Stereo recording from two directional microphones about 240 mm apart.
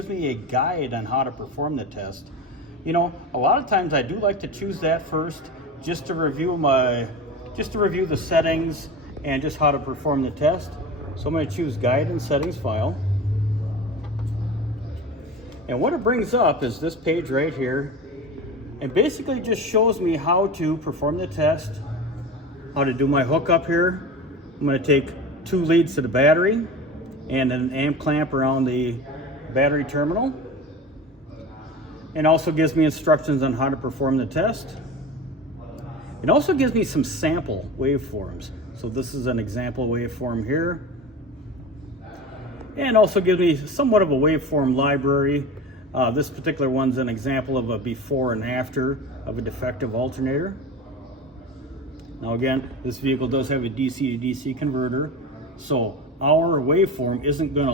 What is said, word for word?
me a guide on how to perform the test. You know, a lot of times I do like to choose that first, just to review my, just to review the settings and just how to perform the test. So I'm going to choose Guide and Settings File. And what it brings up is this page right here. And basically just shows me how to perform the test, how to do my hookup here. I'm going to take two leads to the battery and an amp clamp around the battery terminal. It also gives me instructions on how to perform the test. It also gives me some sample waveforms. So this is an example waveform here. And also gives me somewhat of a waveform library. Uh, this particular one's an example of a before and after of a defective alternator. Now again, this vehicle does have a D C to D C converter, so our waveform isn't going to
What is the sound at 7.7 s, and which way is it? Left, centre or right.
A man's voice, right.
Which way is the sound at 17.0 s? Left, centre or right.
Centre.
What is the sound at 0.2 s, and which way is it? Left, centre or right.
A man's voice, right.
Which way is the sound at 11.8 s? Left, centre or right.
Right.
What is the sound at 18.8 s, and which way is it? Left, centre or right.
A man's voice, right.